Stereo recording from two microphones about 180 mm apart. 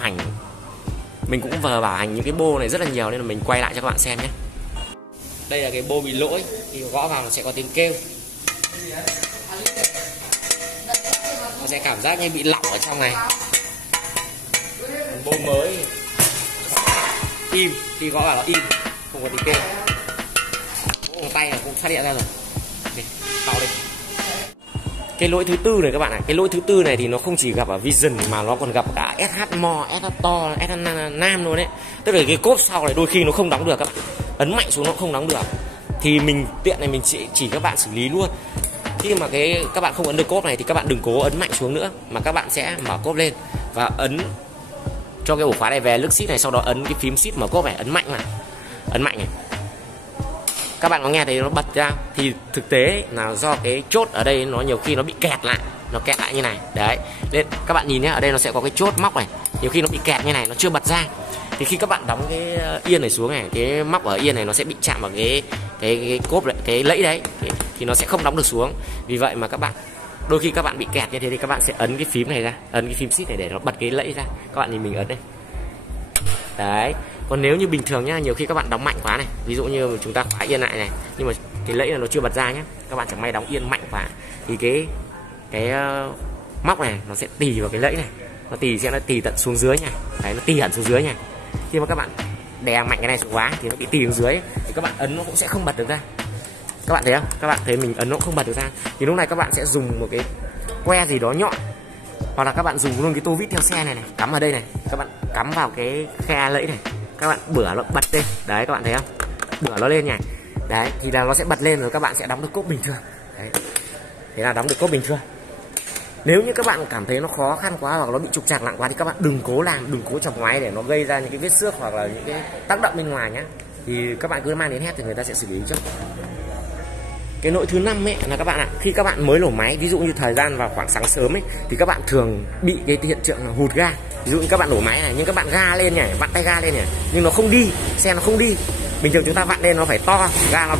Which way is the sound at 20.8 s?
10° left (ahead or behind).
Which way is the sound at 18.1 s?
55° left (ahead or behind).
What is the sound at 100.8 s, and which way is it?
Speech, 15° left (ahead or behind).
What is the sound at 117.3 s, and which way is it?
Speech, 15° left (ahead or behind).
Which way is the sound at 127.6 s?
Centre (ahead or behind).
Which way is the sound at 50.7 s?
Centre (ahead or behind).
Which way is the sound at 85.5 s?
Centre (ahead or behind).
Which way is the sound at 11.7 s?
50° left (ahead or behind).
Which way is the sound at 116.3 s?
10° left (ahead or behind).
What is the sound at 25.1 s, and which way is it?
Speech, 5° right (ahead or behind).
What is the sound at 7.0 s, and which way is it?
Dishes, 40° left (ahead or behind).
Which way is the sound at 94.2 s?
20° left (ahead or behind).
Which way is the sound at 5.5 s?
40° left (ahead or behind).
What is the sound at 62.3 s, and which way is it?
Music, 15° left (ahead or behind).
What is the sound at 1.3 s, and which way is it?
Speech, centre (ahead or behind).